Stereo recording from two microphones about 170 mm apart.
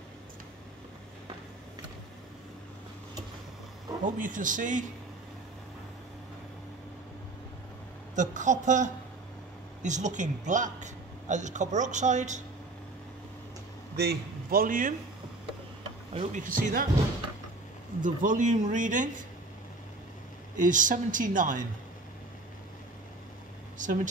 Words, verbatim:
Hope you can see. The copper is looking black as it's copper oxide. The volume, I hope you can see that. The volume reading is seventy-nine. seventy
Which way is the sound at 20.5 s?
50° right (ahead or behind).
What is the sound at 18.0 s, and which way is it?
Speech, 50° right (ahead or behind).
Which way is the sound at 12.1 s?
45° right (ahead or behind).